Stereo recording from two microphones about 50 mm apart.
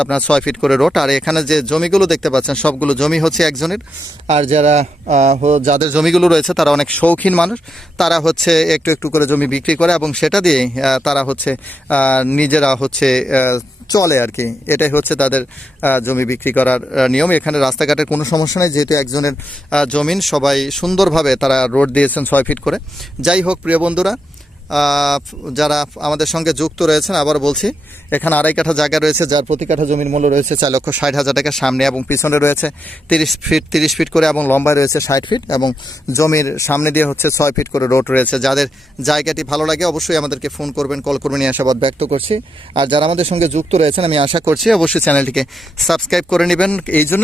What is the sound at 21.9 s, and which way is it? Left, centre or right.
Speech, left.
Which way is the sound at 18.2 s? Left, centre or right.
Left.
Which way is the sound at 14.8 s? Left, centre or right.
Left.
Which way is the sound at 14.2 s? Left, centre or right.
Left.